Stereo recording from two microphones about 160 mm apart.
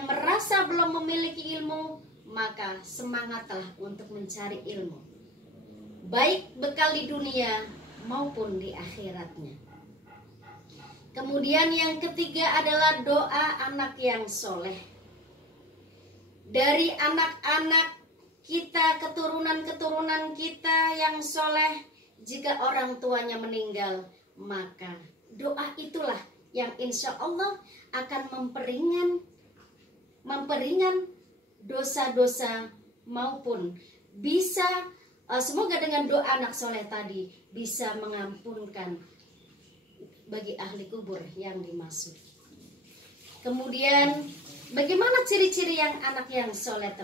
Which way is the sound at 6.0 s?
20° right (ahead or behind).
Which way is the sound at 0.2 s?
25° right (ahead or behind).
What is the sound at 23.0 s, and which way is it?
A woman's voice, 25° right (ahead or behind).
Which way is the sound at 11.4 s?
25° right (ahead or behind).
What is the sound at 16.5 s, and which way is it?
A woman's voice, 20° right (ahead or behind).